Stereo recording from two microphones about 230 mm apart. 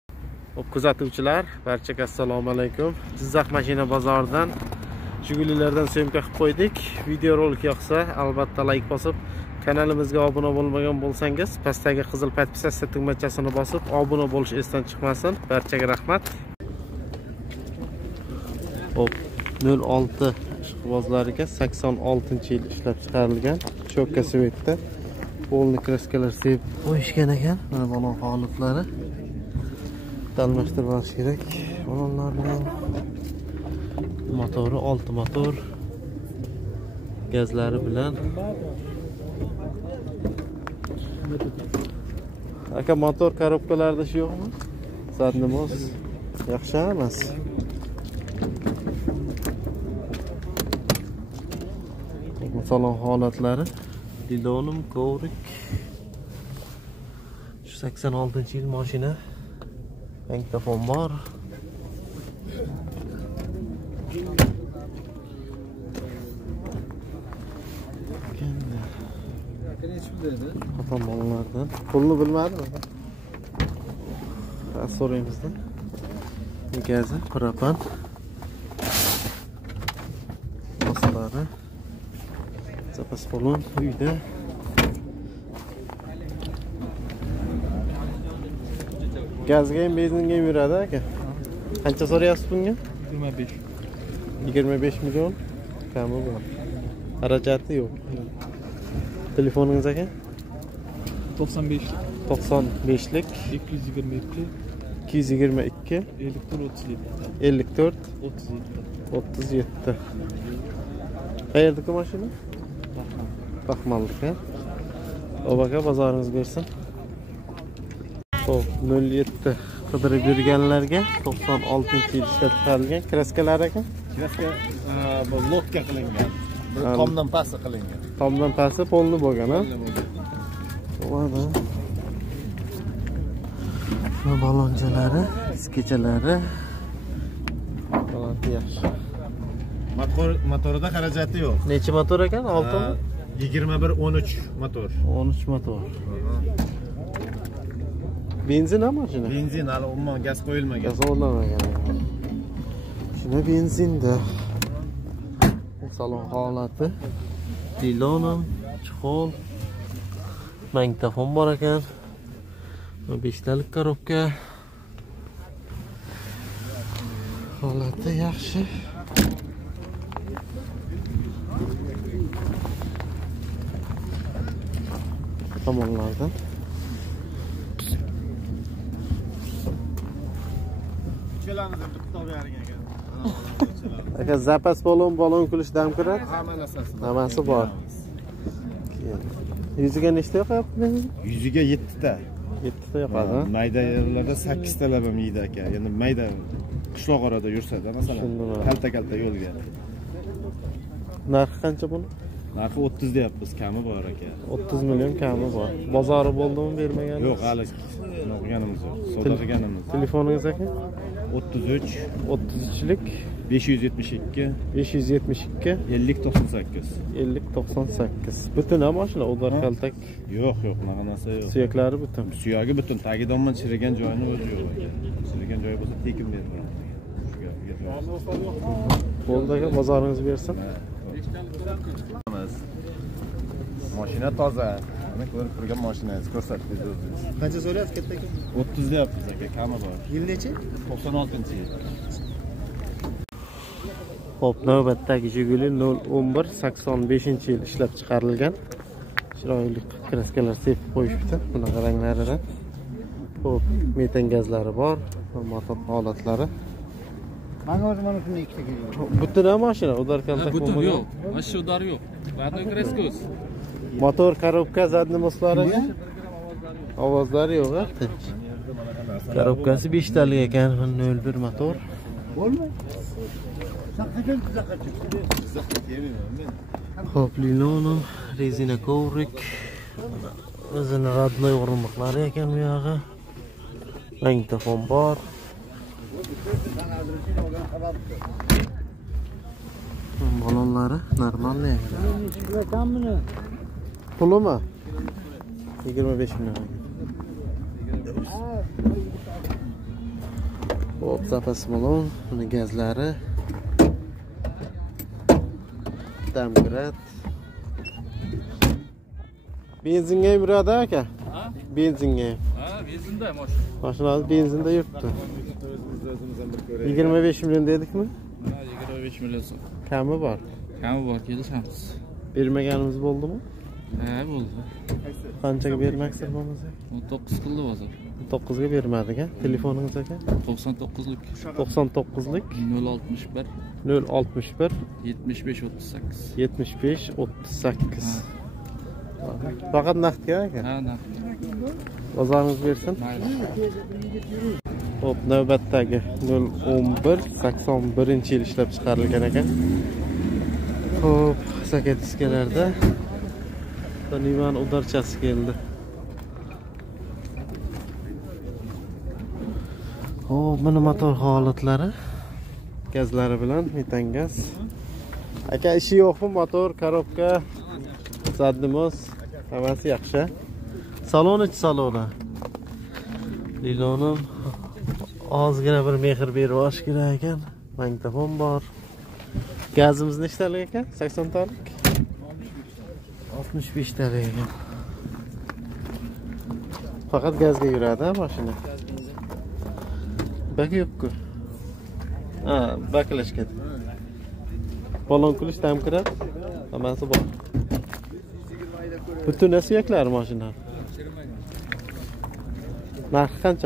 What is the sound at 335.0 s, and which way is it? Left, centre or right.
Speech, right.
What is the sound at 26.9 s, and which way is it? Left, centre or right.
Speech, centre.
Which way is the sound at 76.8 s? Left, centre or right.
Centre.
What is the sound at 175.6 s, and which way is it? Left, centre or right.
Speech, centre.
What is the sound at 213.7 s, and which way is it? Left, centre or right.
Speech, left.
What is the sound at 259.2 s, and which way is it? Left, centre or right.
Speech, centre.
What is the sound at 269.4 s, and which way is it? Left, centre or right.
A man's voice, centre.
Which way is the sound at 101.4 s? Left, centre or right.
Right.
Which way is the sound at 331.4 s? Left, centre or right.
Centre.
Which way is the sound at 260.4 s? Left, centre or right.
Left.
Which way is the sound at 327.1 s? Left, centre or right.
Right.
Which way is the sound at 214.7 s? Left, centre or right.
Centre.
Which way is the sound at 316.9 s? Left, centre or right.
Centre.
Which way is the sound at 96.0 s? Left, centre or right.
Centre.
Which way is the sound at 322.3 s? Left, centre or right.
Centre.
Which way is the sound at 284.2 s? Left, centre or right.
Centre.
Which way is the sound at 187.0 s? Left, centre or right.
Centre.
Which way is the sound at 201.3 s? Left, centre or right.
Centre.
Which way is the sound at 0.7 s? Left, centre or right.
Centre.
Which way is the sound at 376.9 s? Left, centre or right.
Centre.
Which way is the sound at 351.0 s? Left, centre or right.
Centre.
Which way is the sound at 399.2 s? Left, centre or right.
Centre.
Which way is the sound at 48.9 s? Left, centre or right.
Left.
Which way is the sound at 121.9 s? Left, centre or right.
Left.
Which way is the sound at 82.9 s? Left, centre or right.
Centre.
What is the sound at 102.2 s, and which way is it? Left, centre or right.
Speech, centre.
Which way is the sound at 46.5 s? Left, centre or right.
Centre.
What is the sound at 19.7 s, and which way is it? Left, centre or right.
Speech, centre.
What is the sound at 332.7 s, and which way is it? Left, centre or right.
Speech, right.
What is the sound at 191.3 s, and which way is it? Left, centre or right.
Speech, left.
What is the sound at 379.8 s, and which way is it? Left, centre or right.
Speech, centre.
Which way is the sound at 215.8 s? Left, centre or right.
Left.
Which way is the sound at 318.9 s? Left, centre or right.
Right.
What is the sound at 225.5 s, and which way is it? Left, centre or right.
Speech, left.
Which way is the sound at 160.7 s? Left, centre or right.
Centre.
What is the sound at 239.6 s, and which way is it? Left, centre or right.
Speech, right.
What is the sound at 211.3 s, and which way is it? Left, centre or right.
Speech, left.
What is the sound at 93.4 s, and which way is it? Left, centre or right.
Speech, right.